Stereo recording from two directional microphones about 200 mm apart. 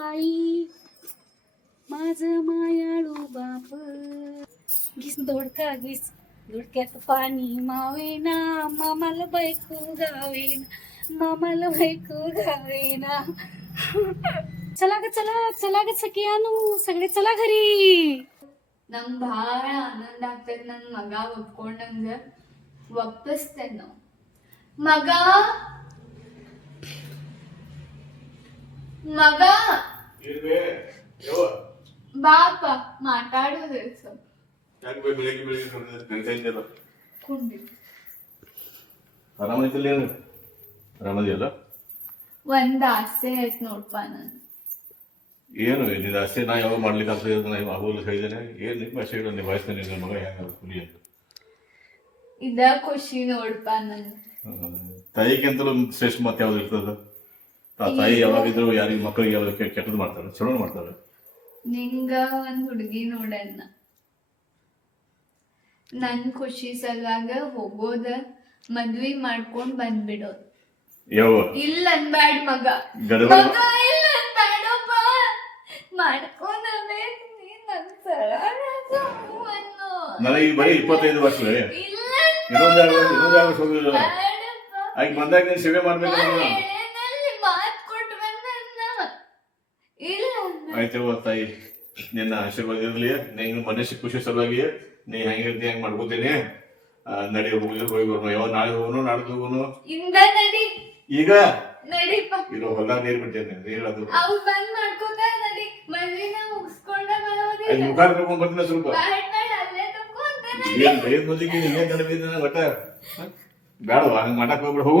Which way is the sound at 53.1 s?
Centre (ahead or behind).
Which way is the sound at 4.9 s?
Centre (ahead or behind).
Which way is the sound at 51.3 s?
5° left (ahead or behind).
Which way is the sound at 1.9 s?
Centre (ahead or behind).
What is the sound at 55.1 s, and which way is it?
Speech, 20° left (ahead or behind).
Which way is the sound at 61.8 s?
Centre (ahead or behind).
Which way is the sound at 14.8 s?
Centre (ahead or behind).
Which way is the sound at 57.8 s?
10° left (ahead or behind).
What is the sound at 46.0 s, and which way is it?
A man's voice, 10° left (ahead or behind).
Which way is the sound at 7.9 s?
5° right (ahead or behind).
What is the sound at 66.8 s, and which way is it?
A man's voice, centre (ahead or behind).